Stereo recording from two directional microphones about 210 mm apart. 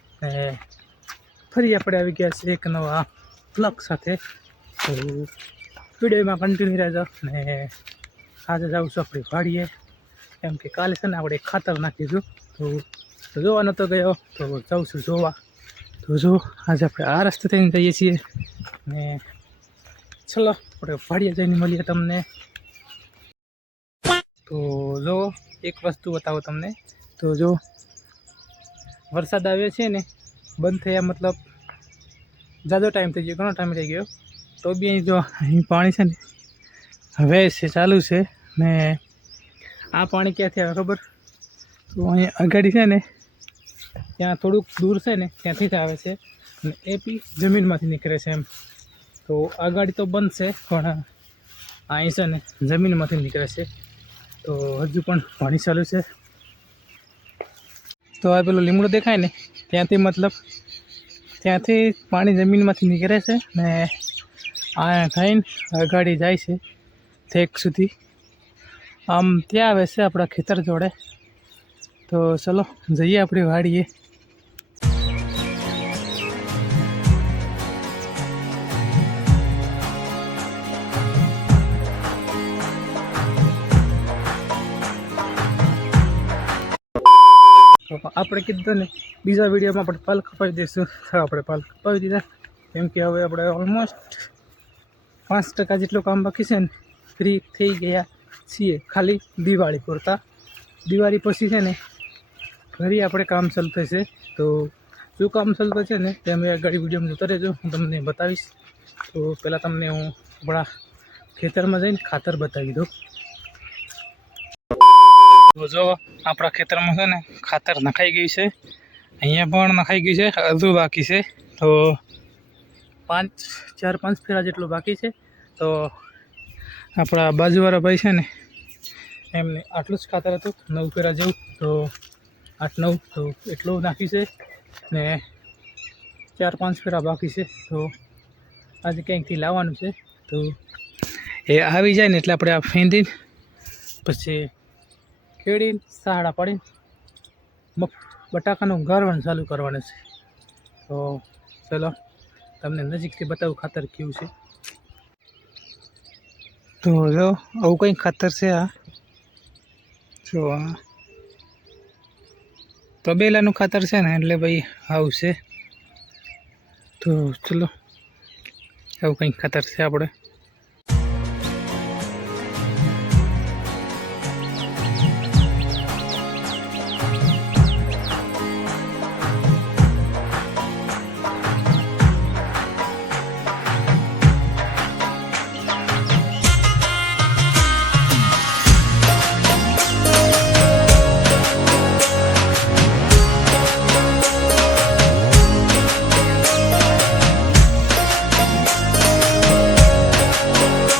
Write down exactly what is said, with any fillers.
અને ફરી આપણે આવી ગયા છે એક નવા વ્લોગ સાથે. તો વિડીયોમાં કન્ટિન્યુ રહેજો. અને આજે જાઉં છું આપણી વાડીએ, કેમ કે કાલે છે ને આપણે ખાતર નાખીશું. તો જોવા નહોતો ગયો તો જાઉં છું જોવા. તો જો આજે આપણે આ રસ્તે થઈને જઈએ છીએ. ને ચલો આપણે વાડીએ જઈને મળીએ તમને. તો જો એક વસ્તુ બતાવો તમને. તો જો વરસાદ આવ્યો છે ને, બંધ થયા મતલબ ज़्यादा टाइम થઈ ગયો, ઘણો ટાઈમ થઈ ગયો. તો બી અહીં જો અહીં પાણી છે ને હવે છે ચાલુ છે. ને આ પાણી ક્યાંથી આવે ખબર? તો અહીં અગાડી છે ને ત્યાં થોડુંક દૂર છે ને ત્યાંથી જ આવે છે. અને એ બી જમીનમાંથી નીકળે છે એમ. તો આ ગાડી તો બંધ છે પણ અહીં છે ને જમીનમાંથી નીકળે છે. તો હજુ પણ પાણી ચાલુ છે. તો આ પેલો લીમડો દેખાય ને ત્યાંથી મતલબ ત્યાંથી પાણી જમીનમાંથી નીકળે છે. ને આ થઈને ગાડી જાય છે થેક સુધી, આમ ત્યાં આવે છે આપણા ખેતર જોડે. તો ચલો જઈએ આપણી વાડીએ. આપણે કીધું ને બીજા વિડીયોમાં આપણે પાલ કપાવી દઈશું. આપણે પાલ કપાવી દીધા, કેમ કે હવે આપણે ઓલમોસ્ટ પાંચ ટકા જેટલું કામ બાકી છે ને ફ્રી થઈ ગયા છીએ, ખાલી દિવાળી પૂરતા. દિવાળી પછી છે ને ફરી આપણે કામ ચાલુ થશે. તો શું કામ ચાલુ છે ને તે અમે આગળ વિડીયોમાં જોતા રહેજો, હું તમને બતાવીશ. તો પહેલાં તમને હું આપણા ખેતરમાં જઈને ખાતર બતાવી દઉં. તો જો આપણા ખેતરમાં છે ને ખાતર નખાઈ ગયું છે, અહીંયા પણ નખાઈ ગયું છે, અડધું બાકી છે. તો પાંચ ચાર પાંચ ફેરા જેટલું બાકી છે. તો આપણા બાજુવાળા ભાઈ છે ને એમને આટલું જ ખાતર હતું, નવ ફેરા જેવું. તો આઠ નવ તો એટલું નાખ્યું છે ને ચાર પાંચ ફેરા બાકી છે. તો આજે ક્યાંકથી લાવવાનું છે. તો એ આવી જાય ને એટલે આપણે આ ફેંદીને પછી ખેડીને સહાડા પાડીને મગ બટાકાનું ગાળવાનું ચાલુ કરવાનું છે. તો ચલો તમને નજીકથી બતાવું ખાતર કેવું છે. તો જો આવું કંઈક ખાતર છે. આ જો આ તબેલાનું ખાતર છે ને એટલે ભાઈ આવું છે. તો ચલો આવું કંઈક ખાતર છે આપણે.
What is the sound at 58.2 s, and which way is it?
Speech, centre (ahead or behind).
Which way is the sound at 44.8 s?
20° left (ahead or behind).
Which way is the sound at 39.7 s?
40° left (ahead or behind).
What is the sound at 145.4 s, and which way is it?
Speech, 15° left (ahead or behind).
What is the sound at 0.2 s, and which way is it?
Speech, 15° left (ahead or behind).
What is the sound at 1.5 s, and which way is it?
Speech, 15° left (ahead or behind).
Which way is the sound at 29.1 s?
10° left (ahead or behind).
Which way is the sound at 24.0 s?
5° left (ahead or behind).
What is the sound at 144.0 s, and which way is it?
Speech, 50° left (ahead or behind).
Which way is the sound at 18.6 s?
20° left (ahead or behind).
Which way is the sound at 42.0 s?
20° right (ahead or behind).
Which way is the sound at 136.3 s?
15° left (ahead or behind).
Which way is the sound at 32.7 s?
10° left (ahead or behind).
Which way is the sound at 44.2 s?
25° left (ahead or behind).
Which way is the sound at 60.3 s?
55° right (ahead or behind).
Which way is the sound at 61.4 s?
5° right (ahead or behind).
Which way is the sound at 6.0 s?
15° left (ahead or behind).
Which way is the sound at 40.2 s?
20° left (ahead or behind).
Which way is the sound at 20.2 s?
25° left (ahead or behind).